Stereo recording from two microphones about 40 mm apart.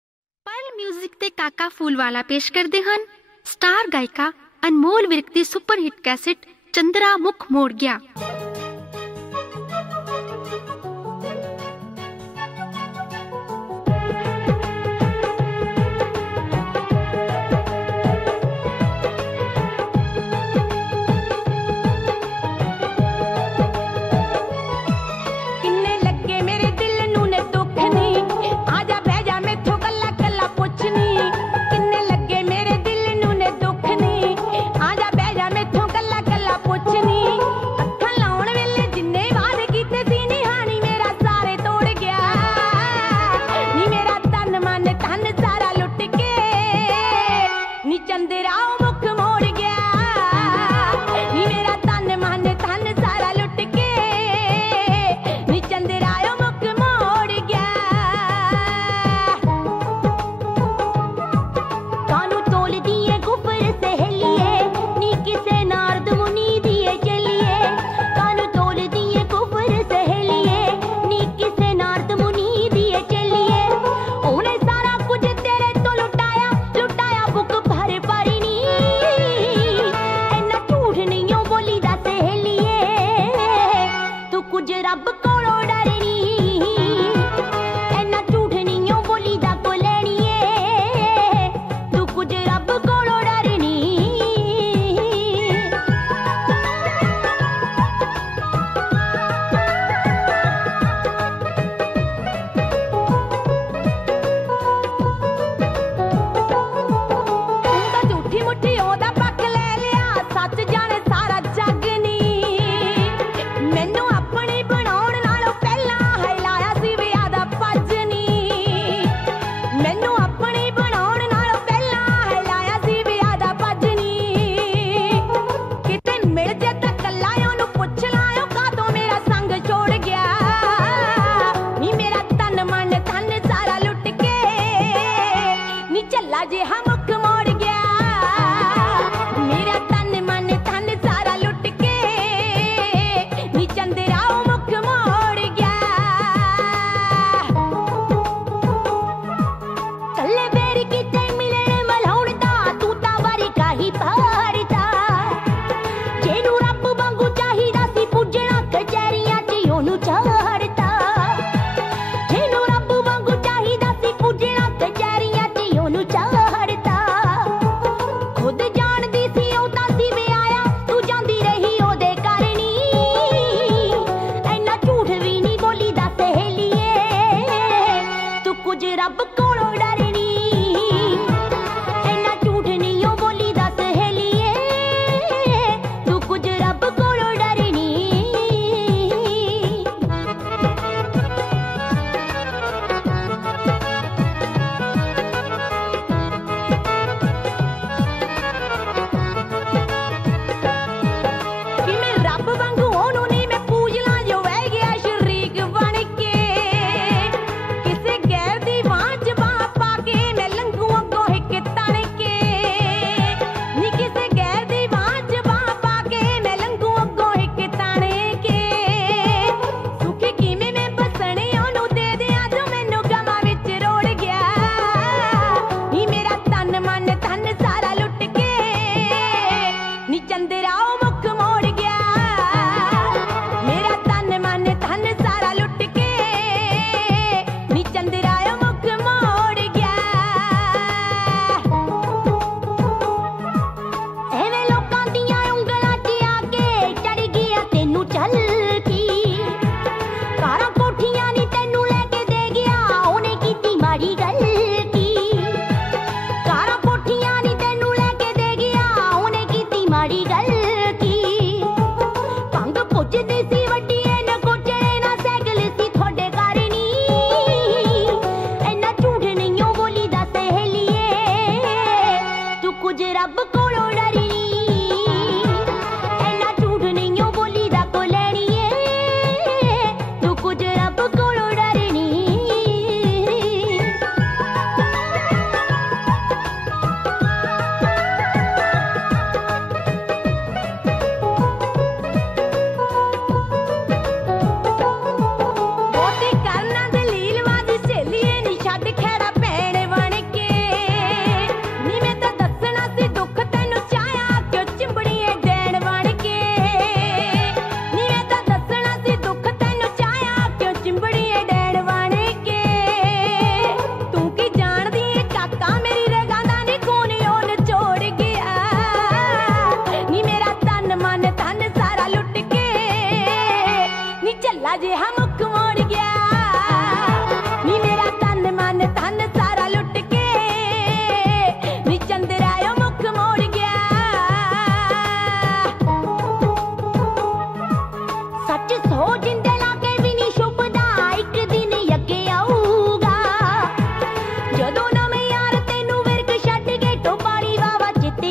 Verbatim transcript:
ਪਲ ਮਿਊਜ਼ਿਕ ਤੇ ਕਾਕਾ ਫੂਲਵਾਲਾ ਪੇਸ਼ ਕਰਦੇ ਹਨ ਸਟਾਰ ਗਾਇਕਾ ਅਨਮੋਲ ਵਿਰਕ ਦੀ ਸੁਪਰ ਹਿੱਟ ਕੈਸੇਟ ਚੰਦਰਾ ਮੁਖ ਮੋੜ ਗਿਆ।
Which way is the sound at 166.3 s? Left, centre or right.
Left.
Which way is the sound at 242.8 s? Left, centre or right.
Left.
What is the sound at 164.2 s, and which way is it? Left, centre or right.
Music, left.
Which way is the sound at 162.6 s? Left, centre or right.
Left.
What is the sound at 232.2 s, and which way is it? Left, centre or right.
Music, left.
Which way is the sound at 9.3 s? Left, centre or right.
Left.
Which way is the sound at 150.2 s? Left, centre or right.
Left.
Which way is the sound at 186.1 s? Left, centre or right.
Left.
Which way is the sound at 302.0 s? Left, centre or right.
Left.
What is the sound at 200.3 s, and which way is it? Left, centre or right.
Music, left.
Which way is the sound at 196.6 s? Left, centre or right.
Left.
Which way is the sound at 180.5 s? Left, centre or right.
Left.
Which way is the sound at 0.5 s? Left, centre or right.
Left.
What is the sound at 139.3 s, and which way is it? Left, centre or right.
Music, left.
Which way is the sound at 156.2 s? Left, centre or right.
Left.